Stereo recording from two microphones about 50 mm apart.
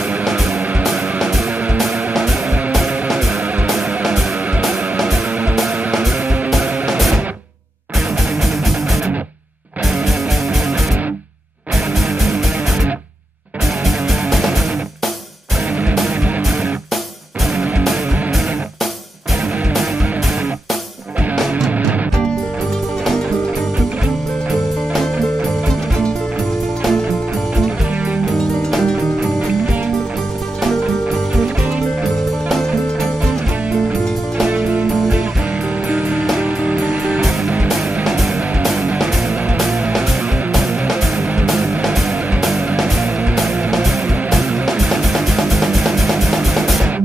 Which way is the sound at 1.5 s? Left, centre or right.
Right.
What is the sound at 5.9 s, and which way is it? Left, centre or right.
Music, centre.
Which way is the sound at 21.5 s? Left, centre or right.
Centre.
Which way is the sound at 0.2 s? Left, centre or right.
Centre.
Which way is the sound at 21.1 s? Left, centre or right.
Right.